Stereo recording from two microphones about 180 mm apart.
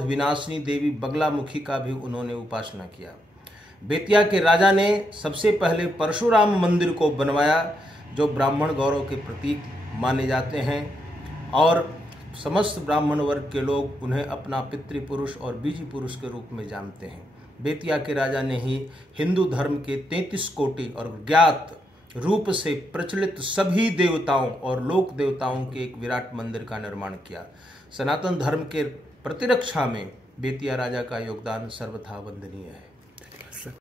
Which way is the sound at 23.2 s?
30° right (ahead or behind).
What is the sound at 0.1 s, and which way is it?
Speech, 5° right (ahead or behind).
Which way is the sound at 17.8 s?
5° right (ahead or behind).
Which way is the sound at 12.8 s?
Centre (ahead or behind).